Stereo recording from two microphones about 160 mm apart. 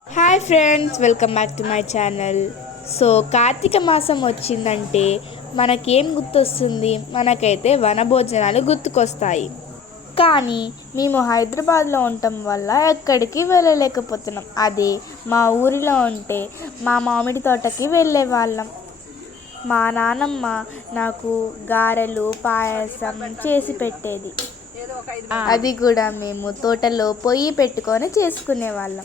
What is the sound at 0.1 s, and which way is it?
A woman's voice, 50° left (ahead or behind).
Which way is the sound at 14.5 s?
20° left (ahead or behind).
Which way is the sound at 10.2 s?
35° left (ahead or behind).